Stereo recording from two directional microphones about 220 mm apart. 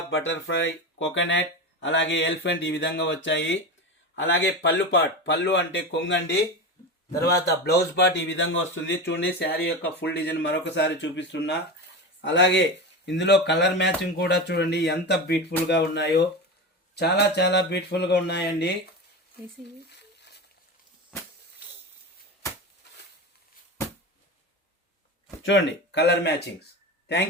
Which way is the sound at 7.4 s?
50° left (ahead or behind).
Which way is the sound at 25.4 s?
55° left (ahead or behind).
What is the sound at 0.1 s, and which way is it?
Speech, 55° left (ahead or behind).